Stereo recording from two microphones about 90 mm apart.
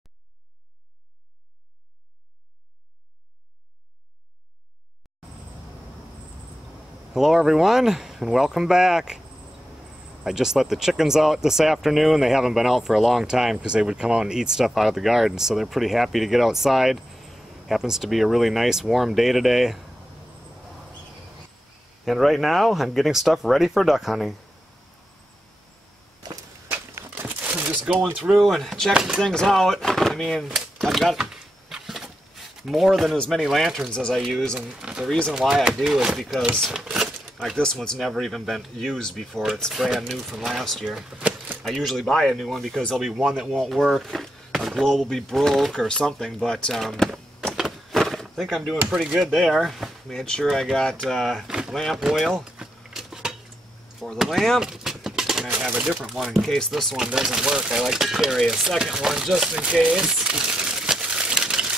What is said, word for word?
Hello everyone, and welcome back. I just let the chickens out this afternoon. They haven't been out for a long time because they would come out and eat stuff out of the garden, so they're pretty happy to get outside. Happens to be a really nice warm day today. And right now I'm getting stuff ready for duck hunting. I'm just going through and checking things out. I mean, I've got more than as many lanterns as I use, and the reason why I do is because like this one's never even been used before. It's brand new from last year. I usually buy a new one because there'll be one that won't work, a globe will be broke or something, but um, I think I'm doing pretty good there. Made sure I got uh, lamp oil for the lamp, and I have a different one in case this one doesn't work. I like to carry a second one just in case.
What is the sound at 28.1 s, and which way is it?
Speech, 5° right (ahead or behind).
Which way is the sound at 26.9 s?
25° right (ahead or behind).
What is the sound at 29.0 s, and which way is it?
Speech, 10° right (ahead or behind).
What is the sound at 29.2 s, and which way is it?
Speech, 5° left (ahead or behind).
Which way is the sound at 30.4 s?
5° right (ahead or behind).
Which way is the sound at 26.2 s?
50° right (ahead or behind).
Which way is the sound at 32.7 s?
Centre (ahead or behind).